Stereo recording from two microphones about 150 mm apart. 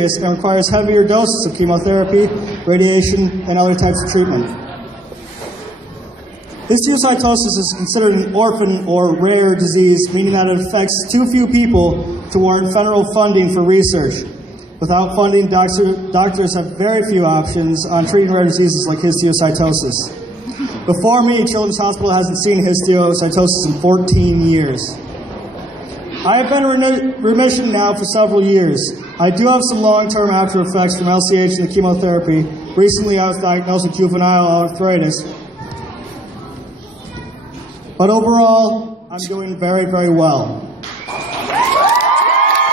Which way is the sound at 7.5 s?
10° right (ahead or behind).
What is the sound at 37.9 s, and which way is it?
A man's voice, 30° right (ahead or behind).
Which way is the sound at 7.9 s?
35° right (ahead or behind).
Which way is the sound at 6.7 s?
35° right (ahead or behind).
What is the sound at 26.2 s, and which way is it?
A man's voice, 30° right (ahead or behind).